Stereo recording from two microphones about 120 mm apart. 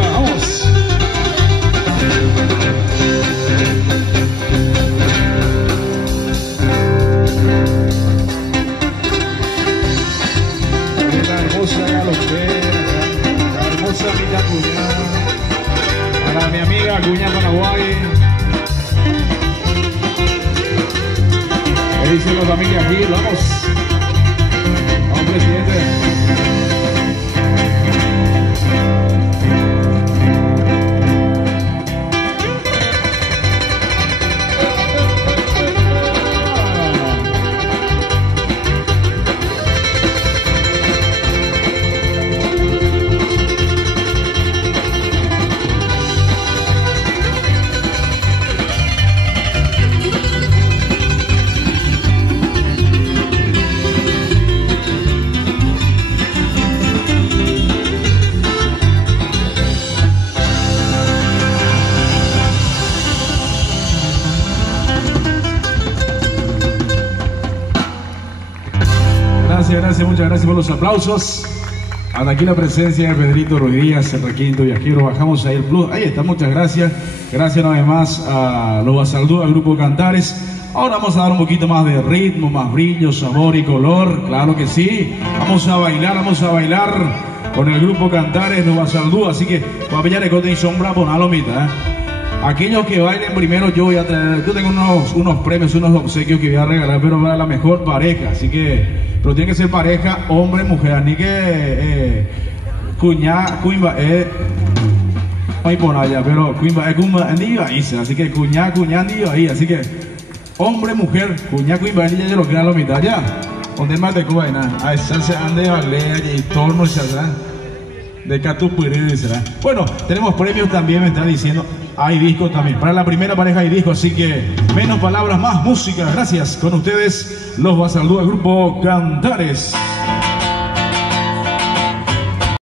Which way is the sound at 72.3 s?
25° left (ahead or behind).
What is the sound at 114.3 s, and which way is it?
Speech, 30° left (ahead or behind).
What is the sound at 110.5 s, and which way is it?
A man's voice, 25° left (ahead or behind).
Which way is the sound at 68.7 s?
30° left (ahead or behind).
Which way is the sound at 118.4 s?
30° left (ahead or behind).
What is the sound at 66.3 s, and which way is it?
Music, 25° left (ahead or behind).